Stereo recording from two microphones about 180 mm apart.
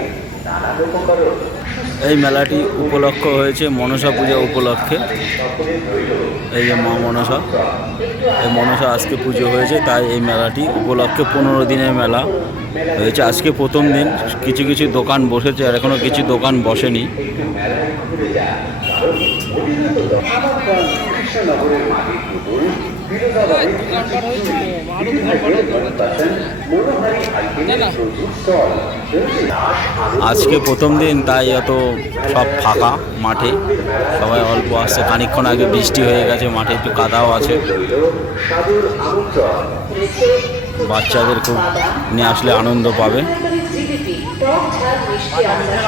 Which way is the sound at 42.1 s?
10° right (ahead or behind).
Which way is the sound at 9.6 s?
10° right (ahead or behind).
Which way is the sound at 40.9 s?
Centre (ahead or behind).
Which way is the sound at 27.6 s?
60° right (ahead or behind).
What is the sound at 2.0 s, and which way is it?
A man's voice, 10° right (ahead or behind).